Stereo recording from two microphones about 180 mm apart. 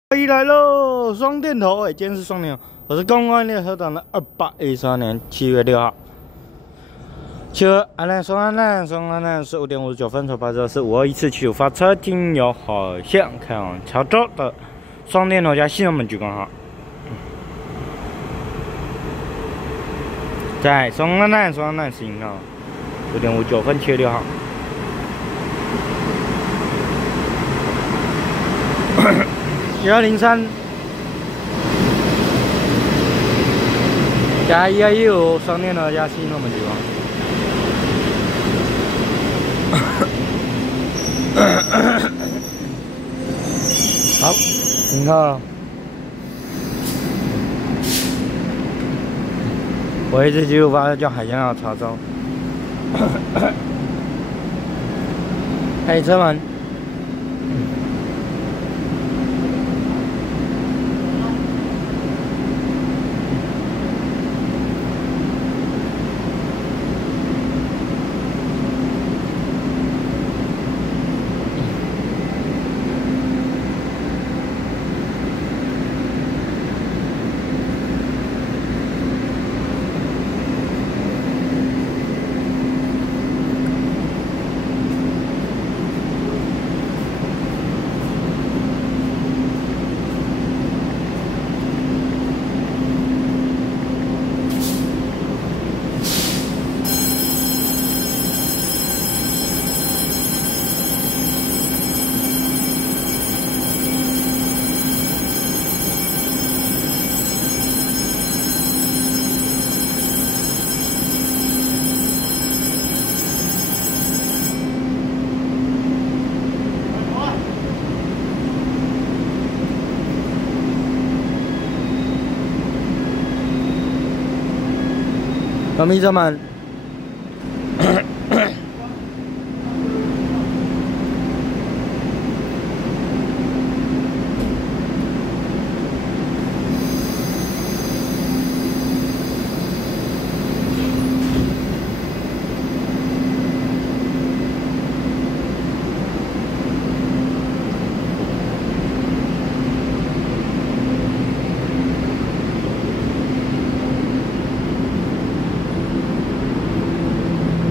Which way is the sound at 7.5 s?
25° left (ahead or behind).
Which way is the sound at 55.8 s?
15° left (ahead or behind).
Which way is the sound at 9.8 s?
25° left (ahead or behind).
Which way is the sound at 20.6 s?
5° right (ahead or behind).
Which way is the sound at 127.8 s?
30° left (ahead or behind).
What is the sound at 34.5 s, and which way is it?
Speech, centre (ahead or behind).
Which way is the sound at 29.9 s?
Centre (ahead or behind).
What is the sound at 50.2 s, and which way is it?
Speech, 10° left (ahead or behind).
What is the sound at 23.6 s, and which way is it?
Speech, 5° left (ahead or behind).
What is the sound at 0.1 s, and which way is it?
A man's voice, 10° left (ahead or behind).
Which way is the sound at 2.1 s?
35° left (ahead or behind).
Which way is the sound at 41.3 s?
5° left (ahead or behind).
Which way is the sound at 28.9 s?
10° right (ahead or behind).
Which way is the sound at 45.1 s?
15° right (ahead or behind).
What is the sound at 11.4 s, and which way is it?
Speech, centre (ahead or behind).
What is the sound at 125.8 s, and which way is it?
A man's voice, 20° left (ahead or behind).